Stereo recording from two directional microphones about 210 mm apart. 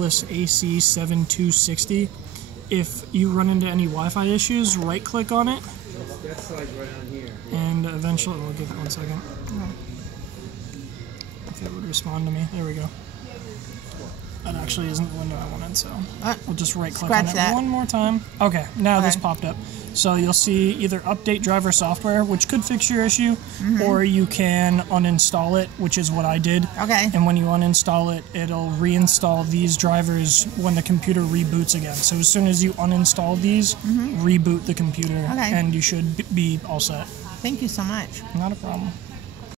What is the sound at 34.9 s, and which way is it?
A woman's voice, 10° left (ahead or behind).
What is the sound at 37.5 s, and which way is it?
A woman's voice, 10° left (ahead or behind).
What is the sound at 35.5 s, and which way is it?
Speech, 35° right (ahead or behind).